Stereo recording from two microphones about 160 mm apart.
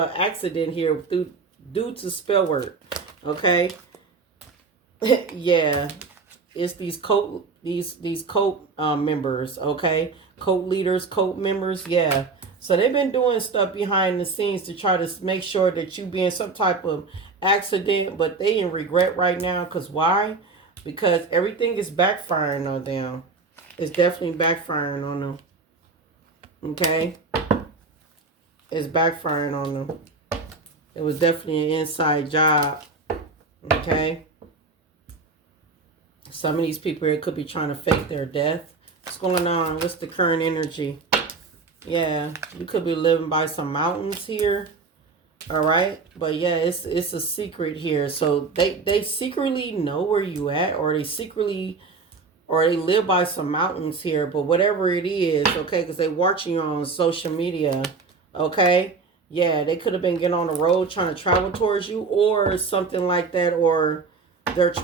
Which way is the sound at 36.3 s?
35° left (ahead or behind).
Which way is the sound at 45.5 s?
30° left (ahead or behind).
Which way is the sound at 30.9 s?
35° left (ahead or behind).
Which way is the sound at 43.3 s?
35° left (ahead or behind).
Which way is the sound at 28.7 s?
30° left (ahead or behind).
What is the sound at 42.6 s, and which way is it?
Speech, 35° left (ahead or behind).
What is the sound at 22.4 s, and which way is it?
Speech, 35° left (ahead or behind).